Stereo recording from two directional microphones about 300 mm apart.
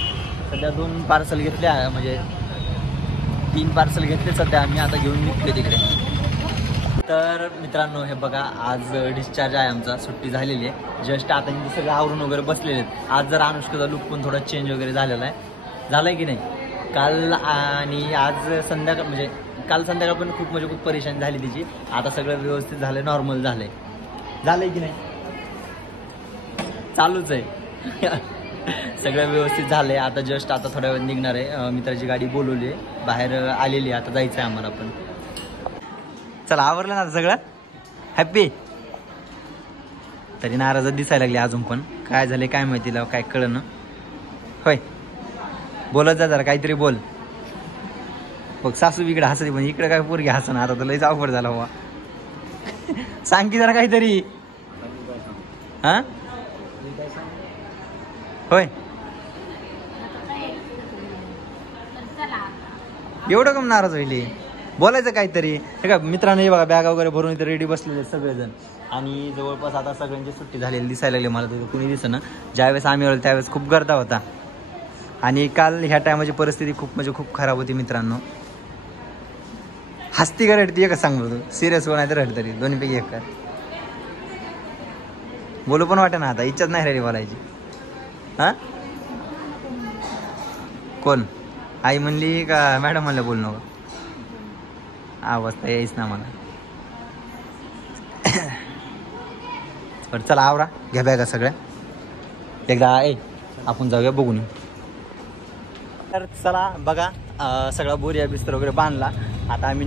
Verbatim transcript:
सध्या दोन पार्सल घेतले आहे, म्हणजे तीन पार्सल घेतले सध्या आम्ही, आता घेऊन निघतोय तिकडे. तर मित्रांनो हे बघा, आज डिस्चार्ज आहे आमचा, सुट्टी झालेली आहे. जस्ट आता मी सगळं आवरून वगैरे बसलेले आहेत. आज जर अनुष्काचा लुक पण थोडा चेंज वगैरे झालेला आहे, झालाय की नाही. काल आणि आज संध्याकाळ म्हणजे काल संध्याकाळ पण खूप म्हणजे खूप परेशानी झाली तिची. आता सगळं व्यवस्थित झालंय, नॉर्मल झालंय. झालंय की नाही, चालूच आहे. सगळं व्यवस्थित झालंय. आता जस्ट आता थोड्या वेळ निघणार आहे. मित्राची गाडी बोलवली आहे, बाहेर आलेली आहे, आता जायचं आहे आम्हाला पण. चला आवरलं ना सगळं, हॅप्पी. तरी नाराज दिसायला लागली अजून पण. काय झाले काय माहिती, काय कळलं ना. होय बोलत जा जरा, काहीतरी बोल. बघ सासू इकडे हसते, पण इकडे काय पोरगी हसं ना. आता तर लईच अवघड झाला बाबा. सांग की जरा काहीतरी. हा होय एवढं कम नाराज होईल, बोलायचं काहीतरी. हे का मित्रांनो, हे बघा बॅग वगैरे भरून इथे रेडी बसलेले सगळेजण. आणि जवळपास आता सगळ्यांची सुट्टी झालेली दिसायला लागली मला. तिथे कुणी दिसना. ज्यावेळेस आम्ही आलो त्यावेळेस खूप गर्दा होता. आणि काल ह्या टायमाची परिस्थिती खूप म्हणजे खूप खराब होती मित्रांनो. हसती का रडती का सांग तू, सिरियस हो नाही तर रड, तरी दोन्हीपैकी एक कर. बोलू पण वाटे ना, आता इच्छाच नाही राहिली बोलायची. हा कोण आई म्हणली का मॅडम म्हणलं बोल नको, अवस्था यायच ना मला. बरं चला आवरा, घ्या बॅगा सगळ्या एकदा, ए आपण जाऊया बघून. तर चला बघा, सगळा बोरिया बिस्तर वगैरे बांधला. आता आम्ही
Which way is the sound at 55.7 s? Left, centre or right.
Centre.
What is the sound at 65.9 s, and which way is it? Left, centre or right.
A man's voice, centre.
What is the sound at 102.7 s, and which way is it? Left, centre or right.
Speech, centre.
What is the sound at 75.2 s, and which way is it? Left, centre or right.
A man's voice, centre.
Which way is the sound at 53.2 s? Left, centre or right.
Centre.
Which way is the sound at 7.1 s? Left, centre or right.
Centre.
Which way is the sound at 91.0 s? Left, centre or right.
Centre.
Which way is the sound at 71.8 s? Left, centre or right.
Centre.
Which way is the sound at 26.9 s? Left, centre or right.
Centre.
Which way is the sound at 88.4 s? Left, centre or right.
Centre.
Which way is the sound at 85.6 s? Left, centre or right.
Centre.